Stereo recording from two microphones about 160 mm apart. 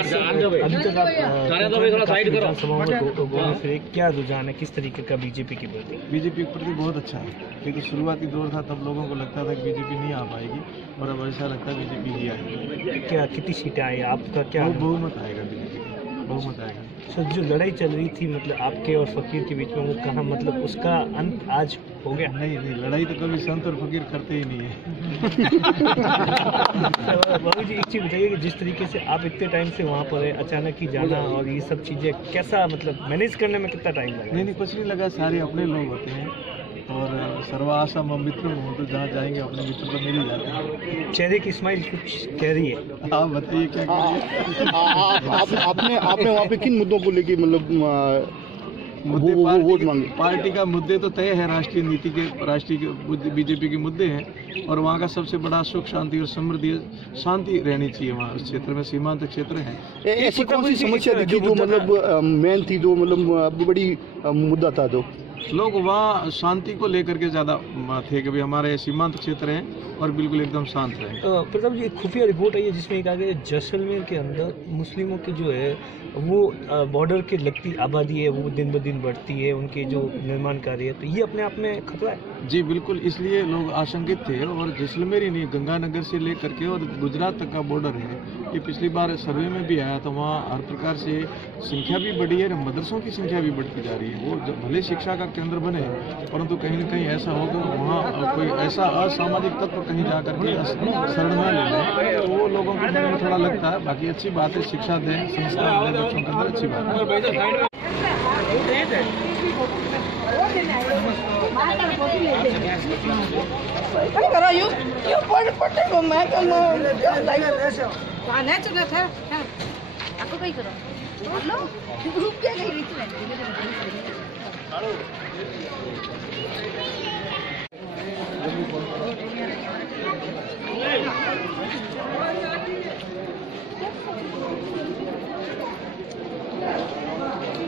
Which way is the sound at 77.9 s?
90° left.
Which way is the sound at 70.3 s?
Centre (ahead or behind).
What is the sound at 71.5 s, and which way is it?
Speech, 90° left.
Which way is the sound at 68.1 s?
5° left (ahead or behind).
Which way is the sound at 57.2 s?
5° left (ahead or behind).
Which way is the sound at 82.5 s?
5° left (ahead or behind).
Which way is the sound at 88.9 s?
10° left (ahead or behind).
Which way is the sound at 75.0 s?
90° left.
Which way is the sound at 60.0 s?
55° right (ahead or behind).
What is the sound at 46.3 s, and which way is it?
A man's voice, 60° right (ahead or behind).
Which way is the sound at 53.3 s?
5° left (ahead or behind).